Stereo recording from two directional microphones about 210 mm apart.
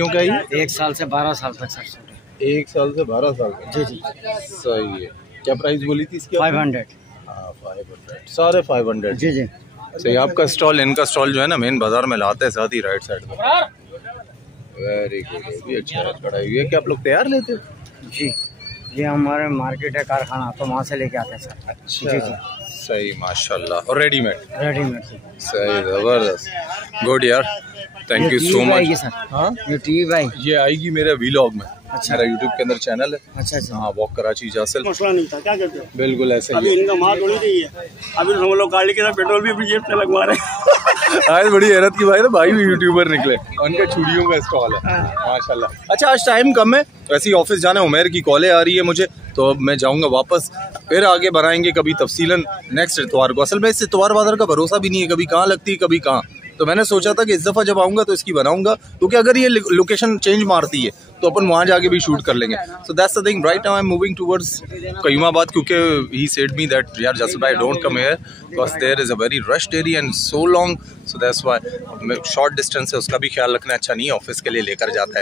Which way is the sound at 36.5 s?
25° left (ahead or behind).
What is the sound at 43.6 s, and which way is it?
Speech, 50° right (ahead or behind).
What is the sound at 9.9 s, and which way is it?
Speech, 15° left (ahead or behind).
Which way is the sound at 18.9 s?
5° right (ahead or behind).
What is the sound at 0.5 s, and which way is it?
Speech, 40° right (ahead or behind).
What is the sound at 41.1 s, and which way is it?
Speech, 5° right (ahead or behind).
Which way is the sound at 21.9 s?
45° left (ahead or behind).